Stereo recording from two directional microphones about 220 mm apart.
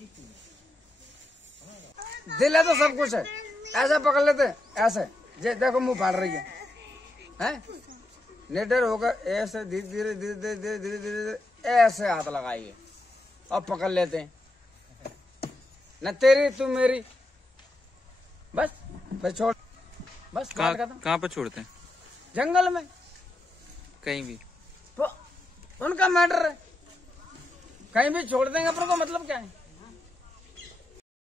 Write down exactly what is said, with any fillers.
दिल है तो सब कुछ है। ऐसा पकड़ लेते ऐसे, जे देखो मुंह फाड़ रही है, हैं? निडर होकर ऐसे धीरे धीरे धीरे धीरे धीरे धीरे धीरे ऐसे हाथ लगाइए और पकड़ लेते हैं। न तेरी तू मेरी, बस बस छोड़, बस कहाँ पे छोड़ते हैं? जंगल में, कहीं भी, तो उनका मैटर है, कहीं भी छोड़ देंगे, पर को मतलब क्या है?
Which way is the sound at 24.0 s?
Centre (ahead or behind).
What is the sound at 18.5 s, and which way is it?
A man's voice, 10° right (ahead or behind).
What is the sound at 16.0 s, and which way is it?
A man's voice, centre (ahead or behind).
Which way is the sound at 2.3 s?
Centre (ahead or behind).